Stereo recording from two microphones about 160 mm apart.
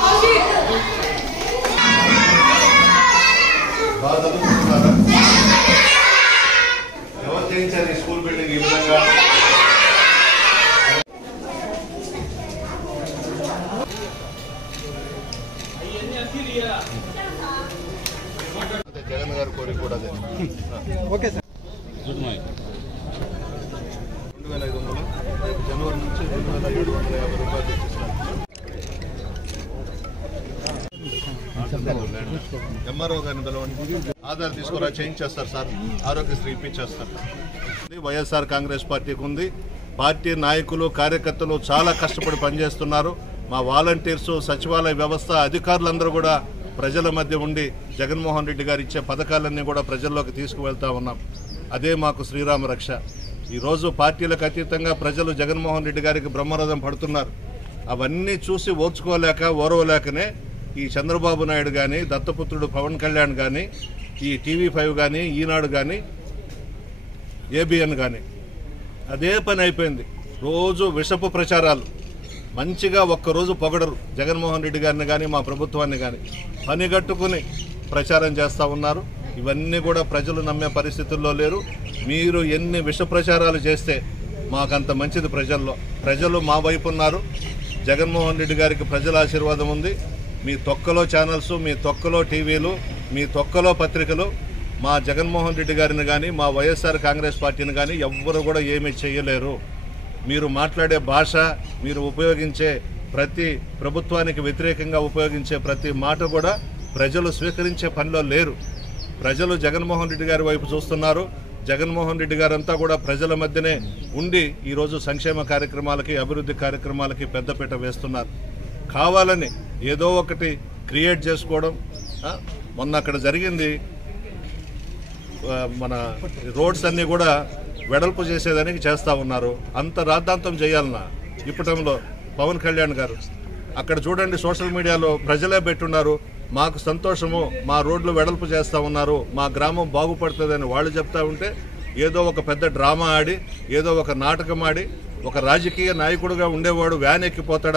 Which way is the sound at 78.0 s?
5° left (ahead or behind).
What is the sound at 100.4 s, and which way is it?
A man's voice, 5° left (ahead or behind).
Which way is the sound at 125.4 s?
5° left (ahead or behind).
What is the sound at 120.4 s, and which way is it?
A man's voice, 35° left (ahead or behind).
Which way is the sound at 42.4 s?
Centre (ahead or behind).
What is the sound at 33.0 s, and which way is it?
Speech, 5° right (ahead or behind).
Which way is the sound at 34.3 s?
5° left (ahead or behind).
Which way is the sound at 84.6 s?
5° left (ahead or behind).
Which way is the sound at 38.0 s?
Centre (ahead or behind).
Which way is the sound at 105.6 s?
Centre (ahead or behind).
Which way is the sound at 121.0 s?
Centre (ahead or behind).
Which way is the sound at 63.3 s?
5° left (ahead or behind).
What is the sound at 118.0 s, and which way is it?
A man's voice, centre (ahead or behind).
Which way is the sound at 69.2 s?
Centre (ahead or behind).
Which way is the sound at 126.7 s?
Centre (ahead or behind).